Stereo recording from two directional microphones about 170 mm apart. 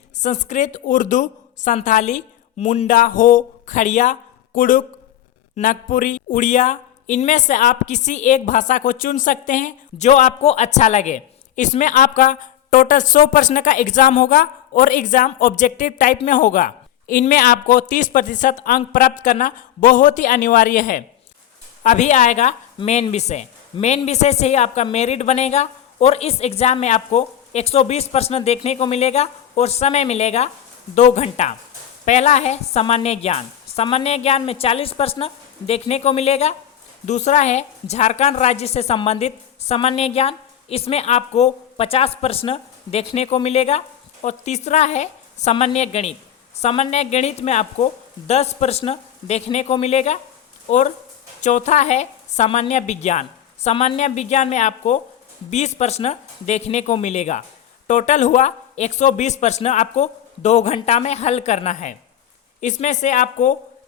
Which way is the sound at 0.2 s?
45° left (ahead or behind).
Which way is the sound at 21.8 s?
45° left (ahead or behind).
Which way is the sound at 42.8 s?
35° left (ahead or behind).